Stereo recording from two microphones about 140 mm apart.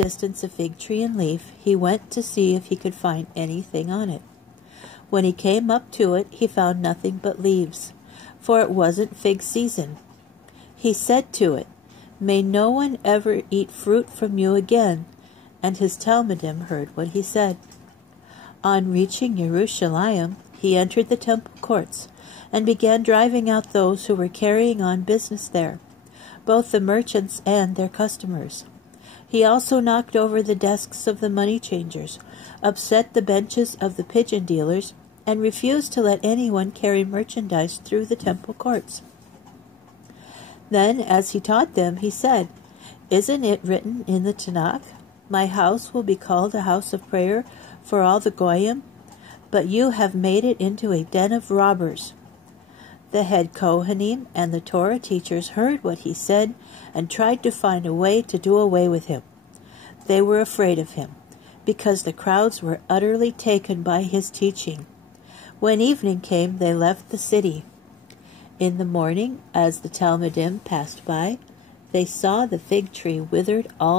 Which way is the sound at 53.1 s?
65° left (ahead or behind).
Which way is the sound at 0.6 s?
55° left (ahead or behind).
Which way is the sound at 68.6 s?
55° left (ahead or behind).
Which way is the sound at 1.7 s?
55° left (ahead or behind).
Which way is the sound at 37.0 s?
60° left (ahead or behind).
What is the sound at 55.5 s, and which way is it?
Speech, 55° left (ahead or behind).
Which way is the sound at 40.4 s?
60° left (ahead or behind).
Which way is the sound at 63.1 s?
65° left (ahead or behind).